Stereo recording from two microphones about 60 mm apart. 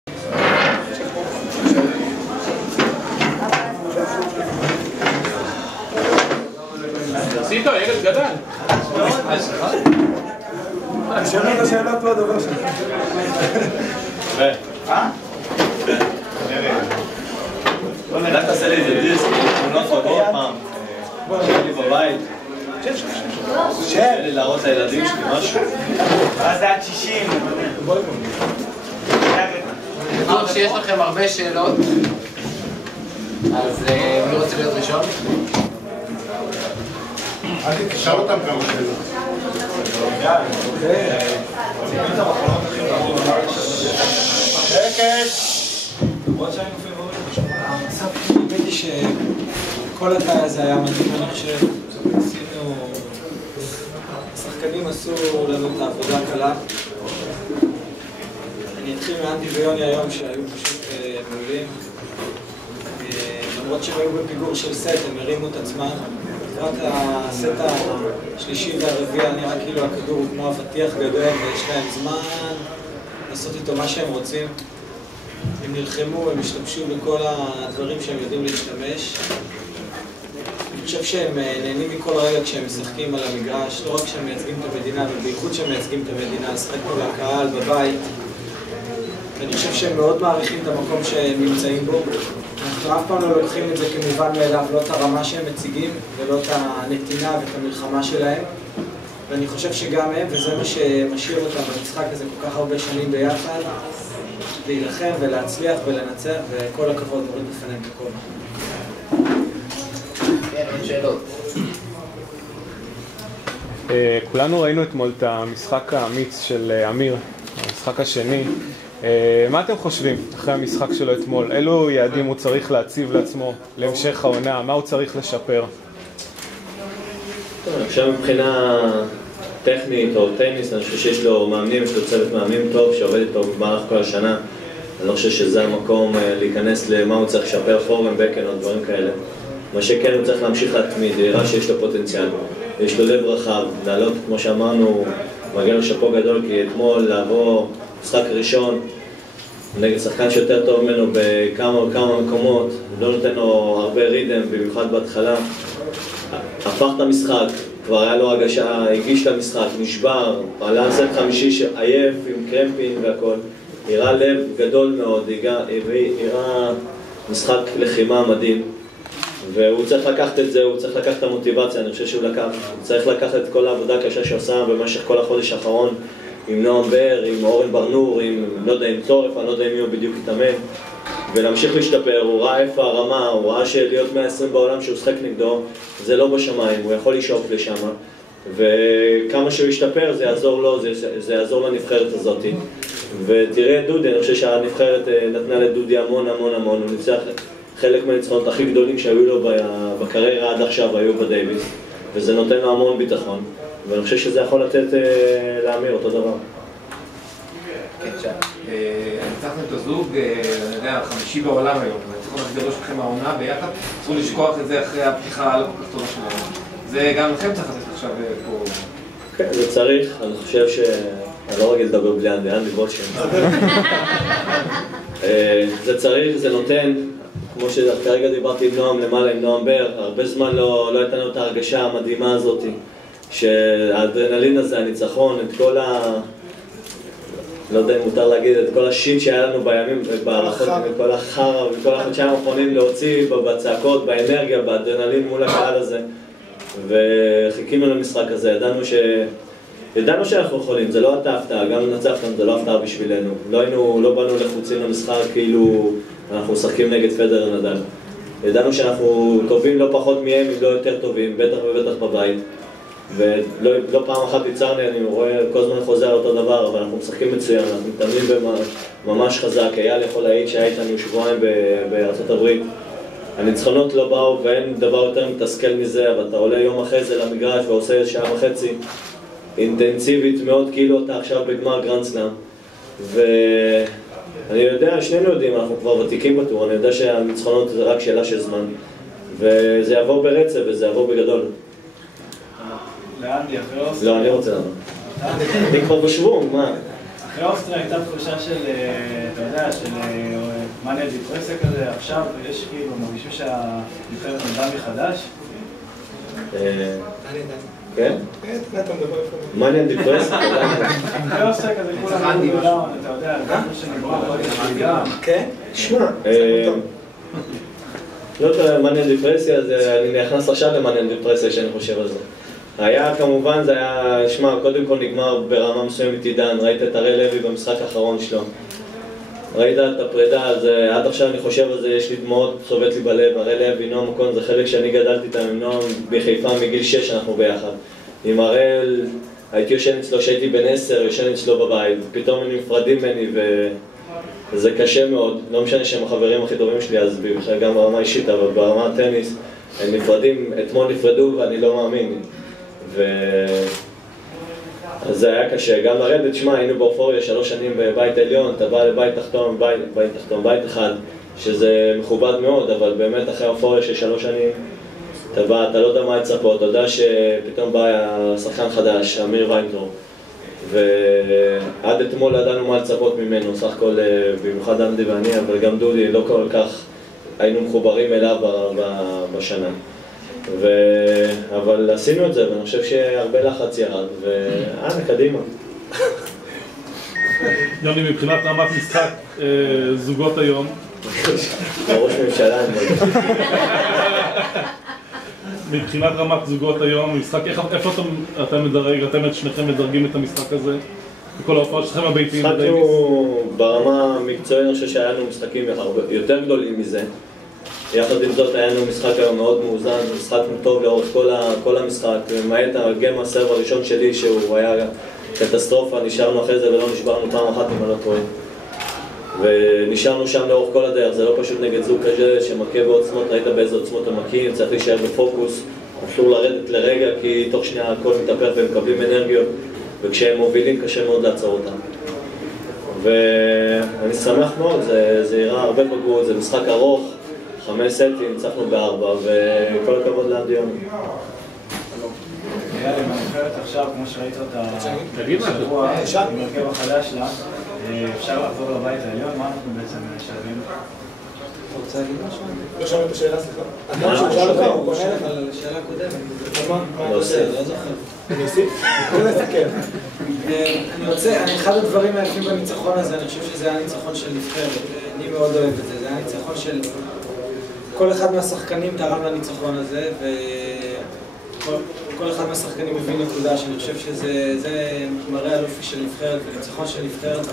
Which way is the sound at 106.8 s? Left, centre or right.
Centre.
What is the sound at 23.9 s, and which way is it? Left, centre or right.
A man's voice, centre.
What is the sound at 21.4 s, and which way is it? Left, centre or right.
A man's voice, centre.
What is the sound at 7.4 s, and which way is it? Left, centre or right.
A man's voice, centre.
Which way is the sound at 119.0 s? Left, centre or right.
Left.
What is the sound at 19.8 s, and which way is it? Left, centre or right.
A man's voice, centre.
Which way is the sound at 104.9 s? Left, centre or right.
Centre.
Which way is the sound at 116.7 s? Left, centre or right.
Left.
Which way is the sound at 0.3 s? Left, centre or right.
Centre.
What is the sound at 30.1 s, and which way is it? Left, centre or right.
A man's voice, centre.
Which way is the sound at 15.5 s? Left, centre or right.
Centre.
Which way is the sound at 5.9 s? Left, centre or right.
Centre.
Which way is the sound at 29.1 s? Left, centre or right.
Centre.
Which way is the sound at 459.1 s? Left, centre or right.
Centre.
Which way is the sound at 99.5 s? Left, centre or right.
Centre.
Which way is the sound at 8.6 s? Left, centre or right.
Centre.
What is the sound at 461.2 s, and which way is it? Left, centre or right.
A man's voice, centre.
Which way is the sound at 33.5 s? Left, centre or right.
Centre.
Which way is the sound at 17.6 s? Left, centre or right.
Centre.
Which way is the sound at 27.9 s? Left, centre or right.
Centre.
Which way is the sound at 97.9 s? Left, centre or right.
Centre.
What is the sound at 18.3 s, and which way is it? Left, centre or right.
Speech, centre.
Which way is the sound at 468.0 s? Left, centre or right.
Centre.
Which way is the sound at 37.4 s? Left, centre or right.
Right.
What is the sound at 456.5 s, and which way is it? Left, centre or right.
A man's voice, centre.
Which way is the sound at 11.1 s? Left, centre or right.
Centre.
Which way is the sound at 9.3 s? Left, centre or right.
Centre.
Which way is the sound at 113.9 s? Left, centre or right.
Left.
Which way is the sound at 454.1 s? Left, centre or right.
Centre.